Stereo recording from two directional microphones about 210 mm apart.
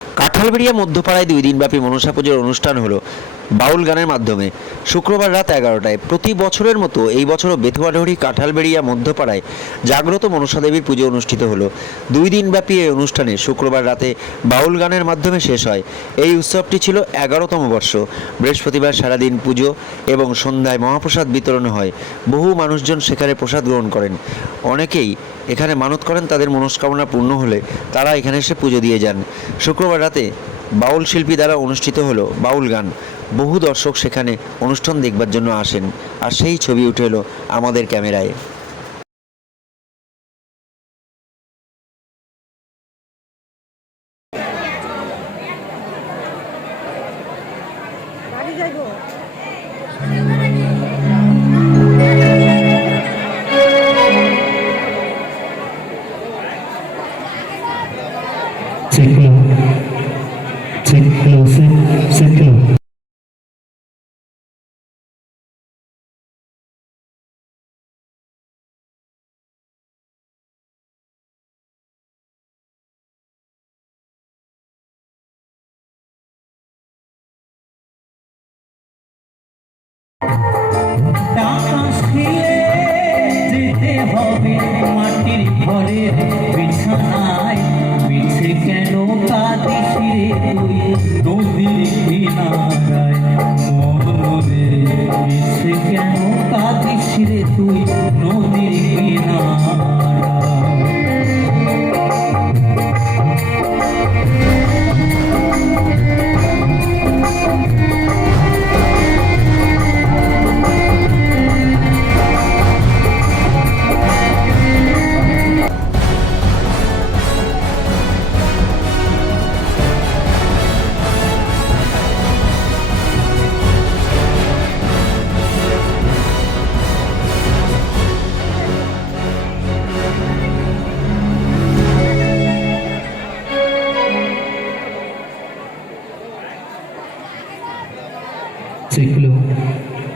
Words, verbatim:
কাঁঠালবেড়িয়া মধ্যপাড়ায় দুই দিনব্যাপী মনসা পুজোর অনুষ্ঠান হলো বাউল গানের মাধ্যমে। শুক্রবার রাত এগারোটায় প্রতি বছরের মতো এই বছরও বেথুয়াডহরি কাঁঠালবেড়িয়া মধ্যপাড়ায় জাগ্রত মনসা দেবীর পুজো অনুষ্ঠিত হলো। দুই দিনব্যাপী এই অনুষ্ঠানে শুক্রবার রাতে বাউল গানের মাধ্যমে শেষ হয়। এই উৎসবটি ছিল এগারোতম বর্ষ। বৃহস্পতিবার সারাদিন পুজো এবং সন্ধ্যায় মহাপ্রসাদ বিতরণ হয়। বহু মানুষজন সেখানে প্রসাদ গ্রহণ করেন। অনেকেই এখানে মানত করেন তাদের মনস্কামনা পূর্ণ হলে তারা এখানে এসে পুজো দিয়ে যান। শুক্রবার রাতে বাউল শিল্পী দ্বারা অনুষ্ঠিত হলো বাউল গান। বহু দর্শক সেখানে অনুষ্ঠান দেখবার জন্য আসেন, আর সেই ছবি উঠে এলো আমাদের ক্যামেরায়। আকাশ ফিরে যেতে হবে মাটির ঘরে বিছানায়, পিছে কেন কাঁদিস রে তুই নদীর কিনারায়, মনরে পিছে কেন কাঁদিস রে তুই নদীর কিনারায়। Ciclo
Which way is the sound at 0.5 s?
35° left (ahead or behind).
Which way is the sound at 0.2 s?
40° left (ahead or behind).